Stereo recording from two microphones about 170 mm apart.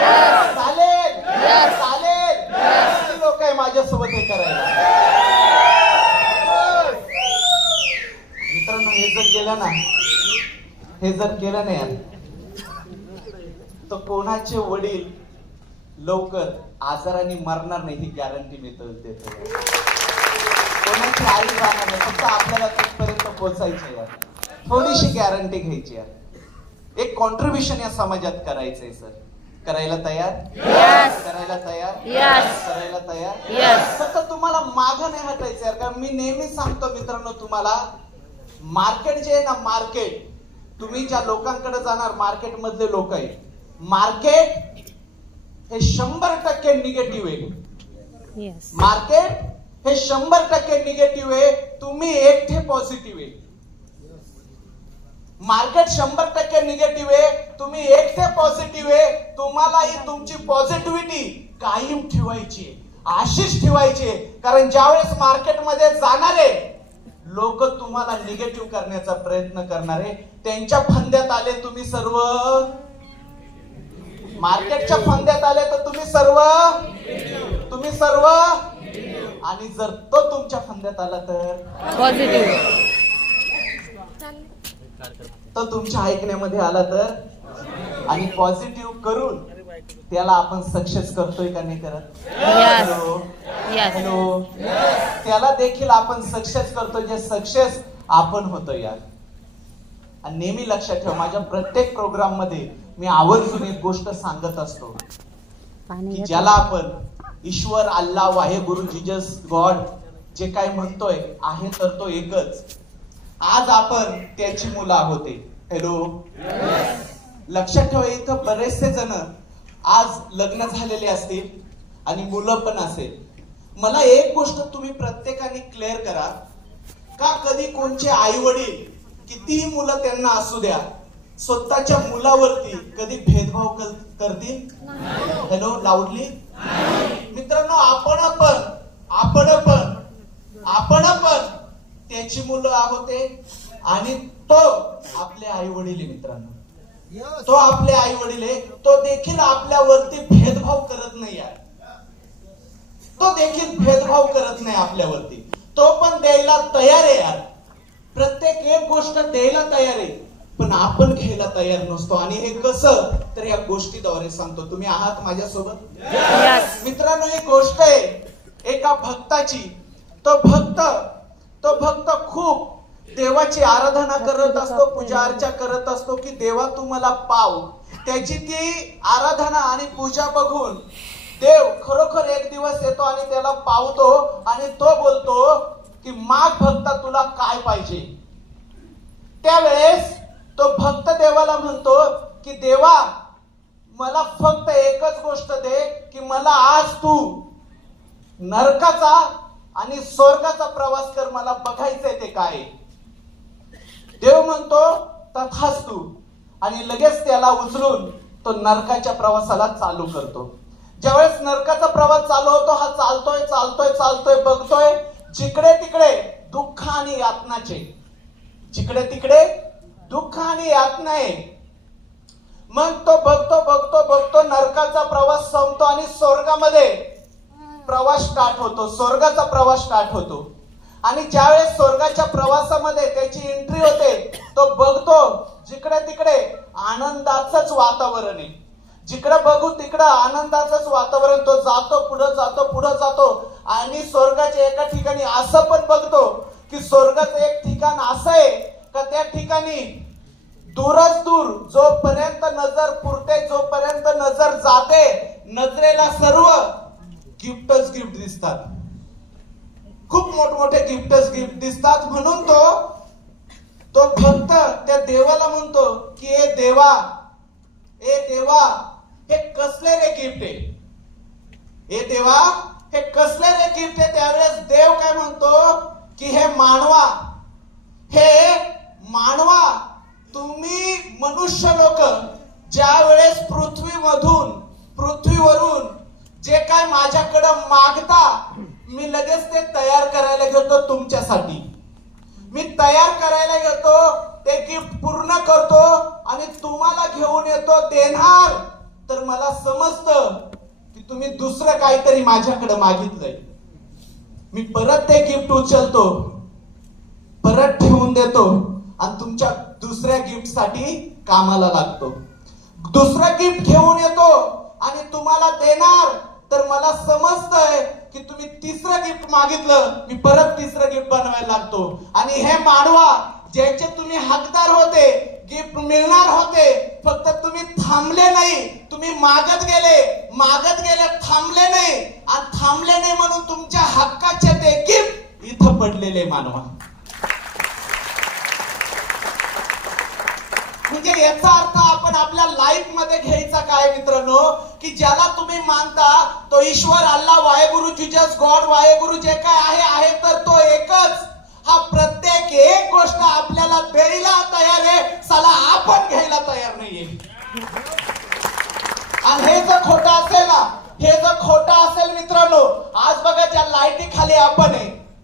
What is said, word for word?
चालेल चालेल लोक आहे माझ्यासोबत हे करायला. मित्रांनो हे जर केलं ना हे जर केलं नाही तर कोणाचे वडील लवकर आजाराने मरणार नाही ही गॅरंटी मी तर देतो. कोणाची आई राहणार नाही, फक्त आपल्याला तिथपर्यंत पोहोचायचे यार. थोडीशी गॅरंटी घ्यायची यार. एक कॉन्ट्रीब्युशन या समाजात करायचंय सर. करायला तयार? करायला तयार? करायला तयार? फक्त तुम्हाला मागं नाही हटायचं यार. कारण मी नेहमी सांगतो मित्रांनो तुम्हाला, मार्केट जे आहे ना मार्केट, तुम्ही ज्या लोकांकडे जाणार मार्केट मधले लोक आहेत, मार्केट हे शंभर टक्के निगेटिव्ह आहे. मार्केट हे शंभर टक्के निगेटिव्ह आहे. तुम्ही एकटे पॉझिटिव्ह आहे. मार्केट शंभर टक्के निगेटिव्ह आहे, तुम्ही एकटे पॉझिटिव्ह आहे. तुम्हालाही तुमची पॉझिटिव्हिटी कायम ठेवायची, आशिष ठेवायची. कारण ज्यावेळेस मार्केटमध्ये जाणारे लोक तुम्हाला निगेटिव्ह करण्याचा प्रयत्न करणारे, त्यांच्या फंद्यात आले तुम्ही सर्व. मार्केटच्या फंद्यात आले तर तुम्ही सर्व तुम्ही सर्व आणि जर तो तुमच्या फंद्यात आला तर पॉझिटिव्ह, तो तुमच्या ऐकण्यामध्ये आला तर, आणि पॉझिटिव्ह करून त्याला आपण सक्सेस करतोय का नाही करत? हॅलो हॅलो त्याला देखील आपण सक्सेस करतो, जे सक्सेस आपण होतो यार. आणि नेहमी लक्षात ठेव, माझ्या प्रत्येक प्रोग्राम मध्ये मी आवर्जून एक गोष्ट सांगत असतो की ज्याला आपण ईश्वर, अल्लाह, वाहेगुरु, जीजस, गॉड जे काय म्हणतोय आहे तर तो एकच. आज आपण त्याची मुलं आहोत. हॅलो लक्षात ठेवा, इथं बरेचसे जण आज लग्न झालेले असतील आणि मुलं पण असेल. मला एक गोष्ट तुम्ही प्रत्येकाने क्लिअर करा, का कधी कोणचे आई वडील कितीही मुलं त्यांना असू द्या, स्वतःच्या मुलावरती कधी भेदभाव करतील? हॅलो लाऊडली मित्रांनो, आपण पण आपण पण आपण पण त्याची मुलं आहोत आणि तो आपले आई वडील आहे. मित्रांनो तो आपले आई वडील आहे, तो देखील आपल्यावरती भेदभाव करत नाही यार. तो देखील भेदभाव करत नाही आपल्यावरती. तो पण द्यायला तयार आहे यार. प्रत्येक एक गोष्ट द्यायला तयार आहे, पण आपण घ्यायला तयार नसतो. आणि हे कसं तर या गोष्टीद्वारे सांगतो. तुम्ही आहात माझ्यासोबत? मित्रांनो एक गोष्ट आहे एका भक्ताची. तो भक्त तो भक्त खूप देवाची आराधना करत असतो, पूजा अर्चा करत असतो की देवा तू मला पाव. त्याची ती आराधना आणि पूजा बघून देव खरोखर एक दिवस येतो आणि त्याला पावतो आणि तो बोलतो की माग भक्ता तुला काय पाहिजे. त्यावेळेस तो भक्त देवाला म्हणतो की देवा मला फक्त एकच गोष्ट दे की मला आज तू नरकाचा आणि स्वर्गाचा प्रवास कर, मला बघायचंय ते काय. देव म्हणतो तथास्तु आणि लगेच त्याला उचलून तो नरकाच्या प्रवासाला चालू करतो. ज्यावेळेस नरकाचा प्रवास चालू होतो, हा चालतोय चालतोय चालतोय बघतोय जिकडे तिकडे दुःख आणि यातनाचे, जिकडे तिकडे दुःख आणि यातना आहे. मग तो बघतो बघतो बघतो नरकाचा प्रवास संपतो आणि स्वर्गामध्ये प्रवास स्टार्ट होतो, स्वर्गाचा प्रवास स्टार्ट होतो. आणि ज्यावेळेस स्वर्गाच्या प्रवासामध्ये त्याची एंट्री होते, तो बघतो जिकडे तिकडे आनंदाचंच वातावरण आहे, जिकडे बघू तिकडं आनंदाचंच वातावरण. तो जातो पुढे जातो पुढे जातो आणि स्वर्गाच्या एका ठिकाणी असं पण बघतो की स्वर्गाचं एक ठिकाण असं आहे का त्या ठिकाणी दूरच दूर जोपर्यंत नजर पुरते, जोपर्यंत नजर जाते, नजरेला सर्व गिफ्टच गिफ्ट दिसतात, खूप मोठमोठे गिफ्टच गिफ्ट दिसतात. म्हणून तो तो भक्त त्या देवाला म्हणतो की ए देवा, ए देवा हे कसले रे गिफ्ट आहे, ए देवा हे कसले रे गिफ्ट आहे. त्यावेळेस देव काय म्हणतो की हे मानवा, हे मानवा, तुम्ही मनुष्य लोक ज्या वेळेस पृथ्वीमधून पृथ्वीवरून जे काय माझ्याकडे मागता, मी लगेच ते तयार करायला घेतो तुमच्यासाठी, मी तयार करायला घेतो, ते गिफ्ट पूर्ण करतो आणि तुम्हाला घेऊन येतो देणार. तर मला समजतं की तुम्ही दुसरं काहीतरी माझ्याकडे मागितलंय. मी परत ते गिफ्ट उचलतो, परत ठेवून देतो आणि तुमच्या दुसऱ्या गिफ्ट साठी कामाला लागतो. दुसरं गिफ्ट घेऊन येतो आणि तुम्हाला देणार. तर मला समजतंय की तुम्ही तिसरं गिफ्ट मागितलं, मी परत तिसरं गिफ्ट बनवायला लागतो. आणि हे मानवा, ज्याचे तुम्ही हकदार होते, गिफ्ट मिळणार होते, फक्त तुम्ही थांबले नाही, तुम्ही मागत गेले मागत गेले थांबले नाही, आणि थांबले नाही म्हणून तुमच्या हक्काचे ते गिफ्ट इथं पडलेले मानवा. म्हणजे याचा अर्थ आपण आपल्या लाईफ मध्ये घ्यायचा काय मित्रांनो, की ज्याला तुम्ही मानता तो ईश्वर, अल्लाह, वाहेगुरु, जीसस, गॉड, वाहेगुरु जे काय आहे आहे तर तो एकच. हा प्रत्येक एक गोष्ट आपल्याला द्यायला तयार आहे, साला आपण घ्यायला तयार नाहीये. आणि हे जर खोटं असेल ना, हे जर खोटं असेल मित्रांनो, आज बघा ज्या लाईटी खाली आपण आहे,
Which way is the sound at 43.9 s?
20° left (ahead or behind).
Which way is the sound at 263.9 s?
50° left (ahead or behind).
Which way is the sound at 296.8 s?
40° left (ahead or behind).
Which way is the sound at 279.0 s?
50° left (ahead or behind).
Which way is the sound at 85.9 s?
5° left (ahead or behind).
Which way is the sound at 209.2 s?
20° left (ahead or behind).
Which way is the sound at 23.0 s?
15° left (ahead or behind).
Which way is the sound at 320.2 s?
40° left (ahead or behind).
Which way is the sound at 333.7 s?
45° left (ahead or behind).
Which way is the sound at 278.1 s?
50° left (ahead or behind).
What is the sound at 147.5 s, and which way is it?
A man's voice, 50° left (ahead or behind).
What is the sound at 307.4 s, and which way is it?
Speech, 45° left (ahead or behind).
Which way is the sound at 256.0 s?
40° left (ahead or behind).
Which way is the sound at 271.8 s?
50° left (ahead or behind).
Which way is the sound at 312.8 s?
40° left (ahead or behind).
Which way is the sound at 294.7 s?
35° left (ahead or behind).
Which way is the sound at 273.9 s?
45° left (ahead or behind).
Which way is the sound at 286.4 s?
40° left (ahead or behind).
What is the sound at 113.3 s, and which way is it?
A man's voice, 50° left (ahead or behind).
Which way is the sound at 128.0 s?
45° left (ahead or behind).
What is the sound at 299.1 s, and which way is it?
Music, 45° left (ahead or behind).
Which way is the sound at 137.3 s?
50° left (ahead or behind).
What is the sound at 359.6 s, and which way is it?
Speech, 40° left (ahead or behind).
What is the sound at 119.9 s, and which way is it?
A man's voice, 75° left (ahead or behind).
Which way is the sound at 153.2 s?
50° left (ahead or behind).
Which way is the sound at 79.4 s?
5° left (ahead or behind).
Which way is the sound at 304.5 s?
45° left (ahead or behind).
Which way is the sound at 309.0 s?
40° left (ahead or behind).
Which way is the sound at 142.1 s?
50° left (ahead or behind).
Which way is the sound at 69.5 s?
5° left (ahead or behind).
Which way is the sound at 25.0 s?
Centre (ahead or behind).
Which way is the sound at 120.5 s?
35° left (ahead or behind).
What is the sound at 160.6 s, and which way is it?
A man's voice, 70° left (ahead or behind).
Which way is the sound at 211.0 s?
25° left (ahead or behind).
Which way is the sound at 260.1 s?
45° left (ahead or behind).